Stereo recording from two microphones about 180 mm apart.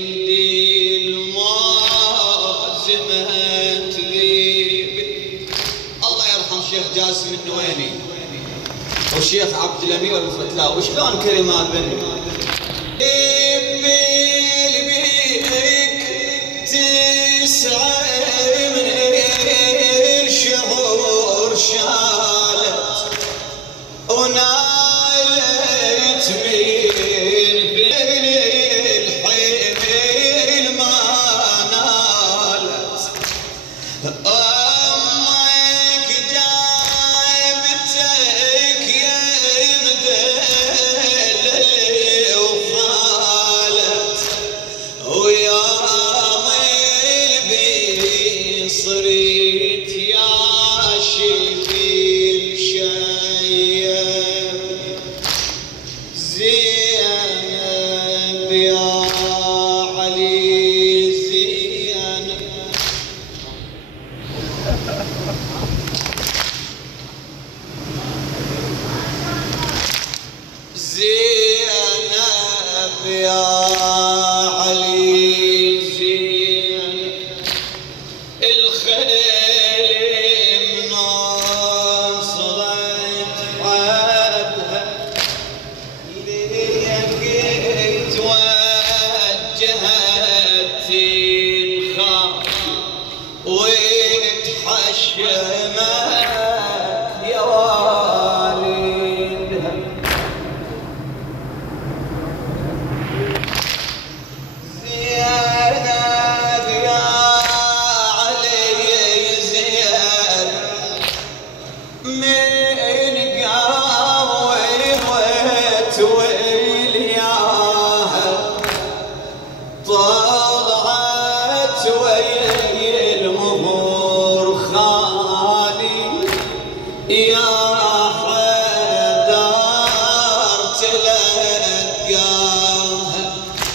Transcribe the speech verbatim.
جاسم النويني والشيخ عبد الامير الفتلاوي وشلون كلمات بني بيك تسعى من الشهور شالت ونالت من الحيل ما نالت زينب يا علي زينب الخيل مناصرت حبها ليك توجهت تنخاف وتحشمت يا والدها طلعت ويا المهور خالي يا حدار تلقاها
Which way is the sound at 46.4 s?
40° left (ahead or behind).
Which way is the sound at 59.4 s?
65° left (ahead or behind).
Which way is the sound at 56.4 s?
60° left (ahead or behind).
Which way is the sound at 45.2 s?
40° left (ahead or behind).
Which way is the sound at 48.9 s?
40° left (ahead or behind).